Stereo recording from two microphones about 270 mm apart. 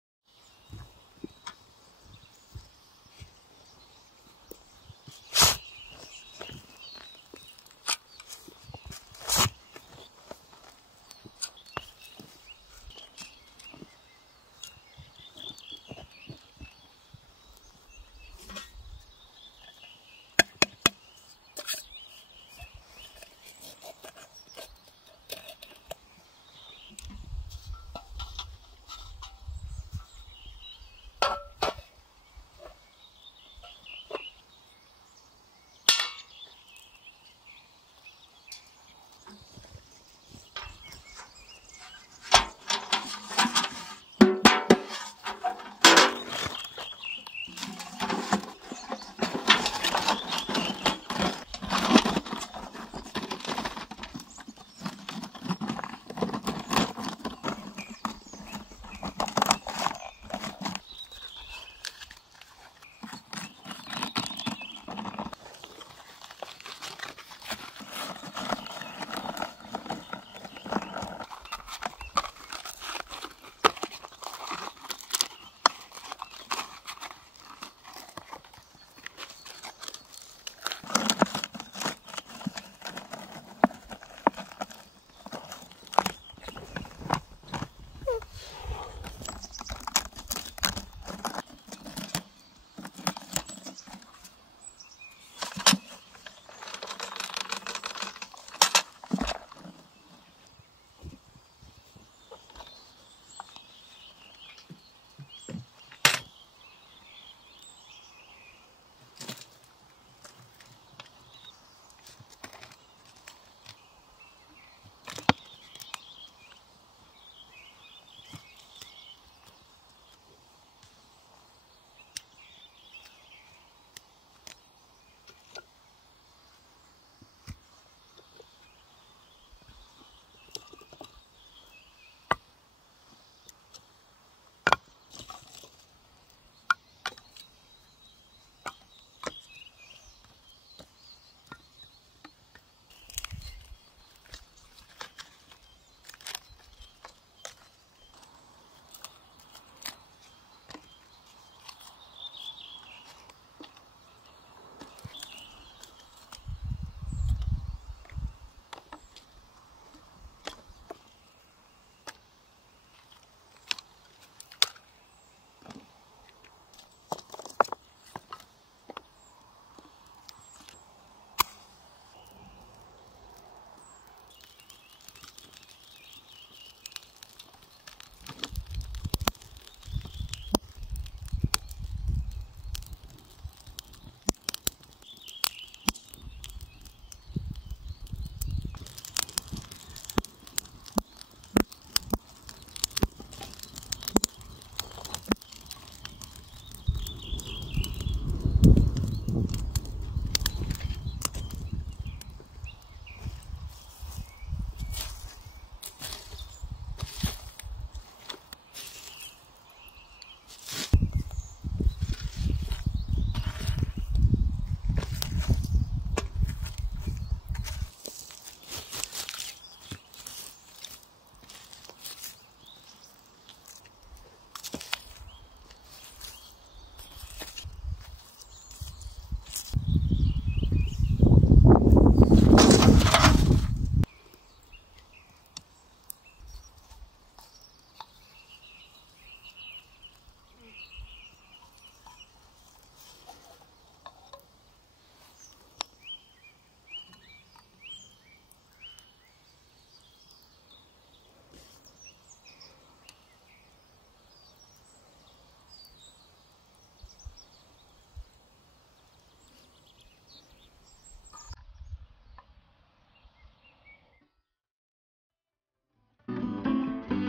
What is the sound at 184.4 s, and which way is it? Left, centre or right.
Patter, centre.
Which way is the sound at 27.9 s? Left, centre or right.
Centre.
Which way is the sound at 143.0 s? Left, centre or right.
Centre.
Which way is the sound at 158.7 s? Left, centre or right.
Centre.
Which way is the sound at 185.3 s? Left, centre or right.
Centre.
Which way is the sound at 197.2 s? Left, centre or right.
Centre.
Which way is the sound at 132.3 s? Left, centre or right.
Centre.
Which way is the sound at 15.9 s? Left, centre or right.
Centre.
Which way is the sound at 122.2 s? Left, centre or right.
Centre.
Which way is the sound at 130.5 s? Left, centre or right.
Centre.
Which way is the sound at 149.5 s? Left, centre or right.
Centre.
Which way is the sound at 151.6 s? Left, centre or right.
Centre.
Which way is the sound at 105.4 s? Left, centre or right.
Centre.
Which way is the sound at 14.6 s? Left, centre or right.
Centre.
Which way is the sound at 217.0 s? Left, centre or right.
Centre.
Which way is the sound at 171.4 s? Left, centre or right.
Centre.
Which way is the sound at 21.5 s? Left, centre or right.
Centre.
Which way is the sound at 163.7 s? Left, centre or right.
Centre.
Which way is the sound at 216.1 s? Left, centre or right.
Centre.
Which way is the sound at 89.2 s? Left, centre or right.
Centre.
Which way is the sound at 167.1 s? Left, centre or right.
Centre.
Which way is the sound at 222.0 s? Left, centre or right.
Centre.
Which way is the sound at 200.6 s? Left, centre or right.
Left.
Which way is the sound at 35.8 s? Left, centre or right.
Centre.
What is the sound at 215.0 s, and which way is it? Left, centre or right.
Walk, centre.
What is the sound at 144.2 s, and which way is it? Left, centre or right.
Horse, centre.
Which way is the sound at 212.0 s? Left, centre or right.
Centre.